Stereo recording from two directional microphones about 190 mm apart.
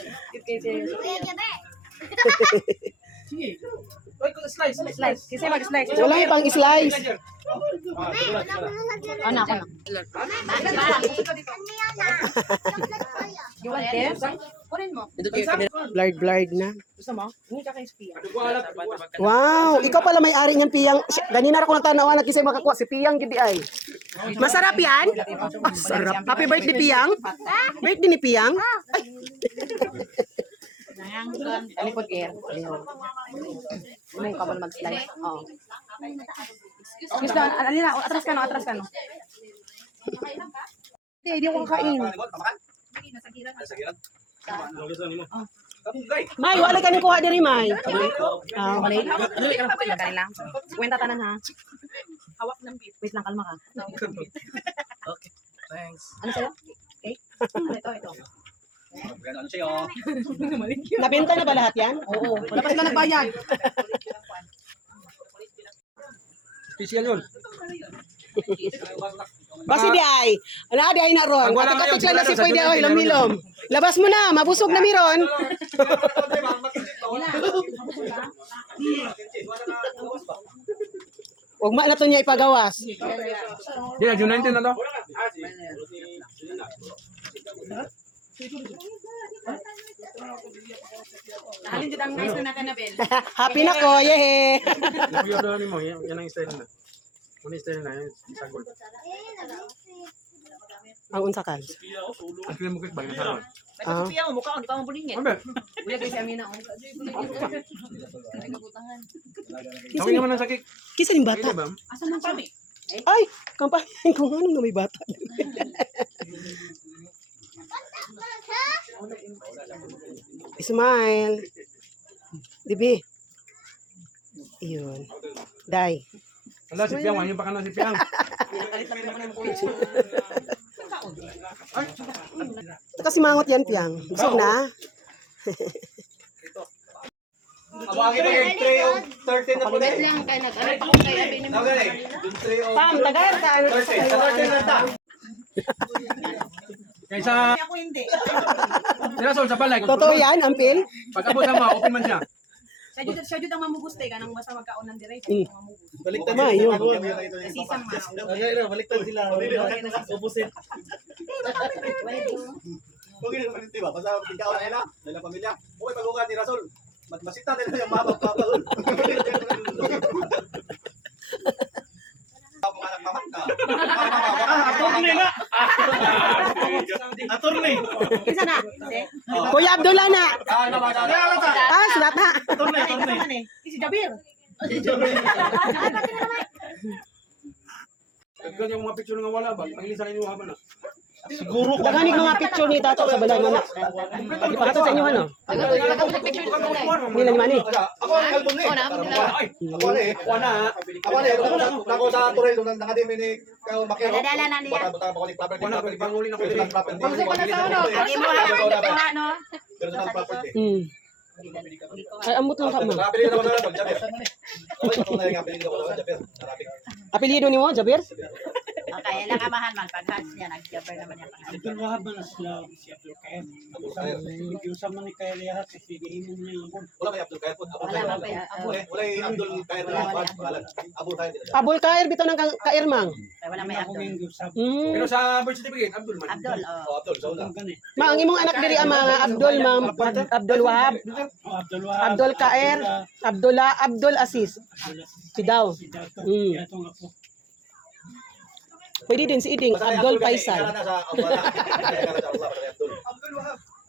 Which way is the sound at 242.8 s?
Centre (ahead or behind).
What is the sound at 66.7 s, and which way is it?
Speech, 25° right (ahead or behind).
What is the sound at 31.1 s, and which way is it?
Speech, centre (ahead or behind).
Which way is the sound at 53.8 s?
10° right (ahead or behind).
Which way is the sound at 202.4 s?
5° right (ahead or behind).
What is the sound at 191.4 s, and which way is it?
A man's voice, 25° left (ahead or behind).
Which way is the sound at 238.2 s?
25° left (ahead or behind).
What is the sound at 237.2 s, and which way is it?
Speech, 25° right (ahead or behind).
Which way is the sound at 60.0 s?
5° right (ahead or behind).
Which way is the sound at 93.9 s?
30° left (ahead or behind).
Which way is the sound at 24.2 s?
15° left (ahead or behind).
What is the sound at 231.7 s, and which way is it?
Speech, 25° left (ahead or behind).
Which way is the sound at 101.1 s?
15° left (ahead or behind).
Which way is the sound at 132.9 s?
20° left (ahead or behind).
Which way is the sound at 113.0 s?
35° left (ahead or behind).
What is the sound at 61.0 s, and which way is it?
A woman's voice, 35° left (ahead or behind).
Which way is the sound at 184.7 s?
5° left (ahead or behind).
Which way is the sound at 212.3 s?
25° left (ahead or behind).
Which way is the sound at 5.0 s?
Centre (ahead or behind).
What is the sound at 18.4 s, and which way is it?
A man's voice, 5° left (ahead or behind).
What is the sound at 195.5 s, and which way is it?
Speech, 5° left (ahead or behind).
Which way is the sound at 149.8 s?
25° left (ahead or behind).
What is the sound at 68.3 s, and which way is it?
Speech, 30° left (ahead or behind).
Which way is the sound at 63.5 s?
40° left (ahead or behind).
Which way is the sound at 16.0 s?
5° left (ahead or behind).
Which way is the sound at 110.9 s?
35° left (ahead or behind).